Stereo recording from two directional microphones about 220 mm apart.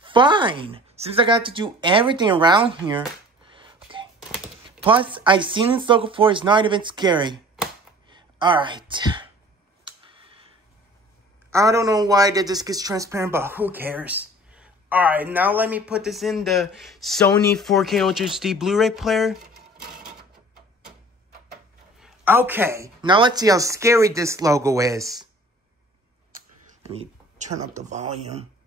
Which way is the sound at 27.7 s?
30° right (ahead or behind).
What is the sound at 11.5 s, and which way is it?
Speech, 15° right (ahead or behind).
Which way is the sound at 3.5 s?
20° right (ahead or behind).